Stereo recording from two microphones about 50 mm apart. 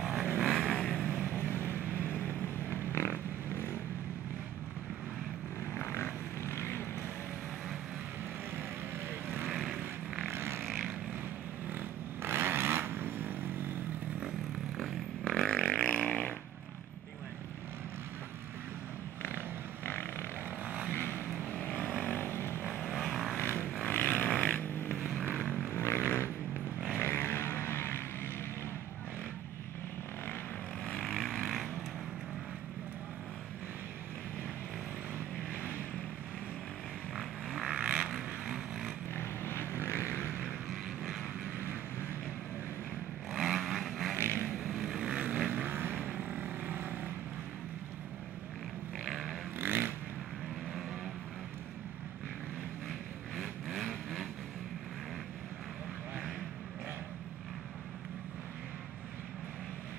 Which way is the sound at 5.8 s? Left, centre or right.
Left.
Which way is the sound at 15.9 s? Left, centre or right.
Left.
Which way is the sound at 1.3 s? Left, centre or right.
Left.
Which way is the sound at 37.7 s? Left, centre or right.
Right.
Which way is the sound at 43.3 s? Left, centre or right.
Centre.